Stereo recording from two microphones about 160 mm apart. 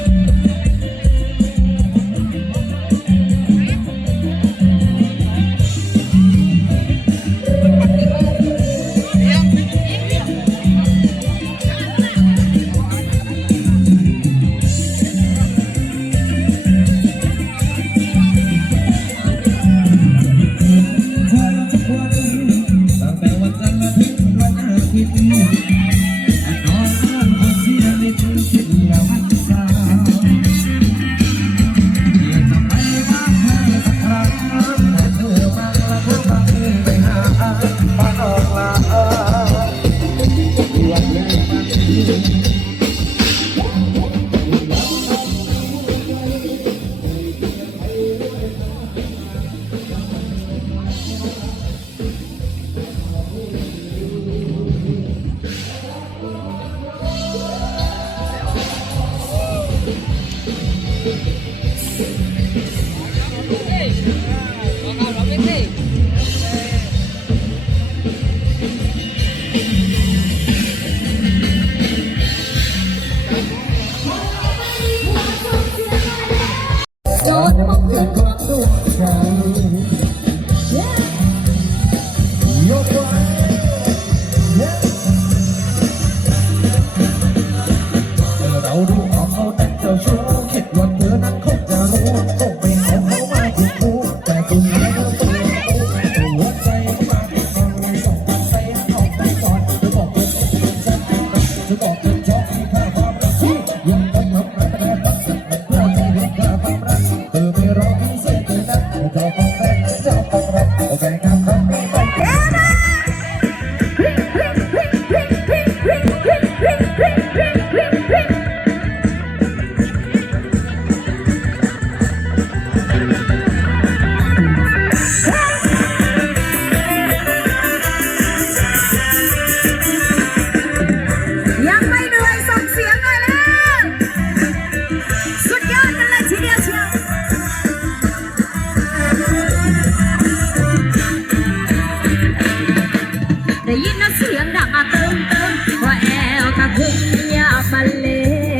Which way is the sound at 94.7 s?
25° right (ahead or behind).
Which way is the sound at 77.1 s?
25° right (ahead or behind).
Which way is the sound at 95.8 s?
10° right (ahead or behind).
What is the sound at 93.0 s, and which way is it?
Music, centre (ahead or behind).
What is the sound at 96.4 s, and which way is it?
Music, 30° right (ahead or behind).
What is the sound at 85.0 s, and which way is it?
Music, 20° right (ahead or behind).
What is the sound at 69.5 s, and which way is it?
Music, 50° left (ahead or behind).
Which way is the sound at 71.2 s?
85° left.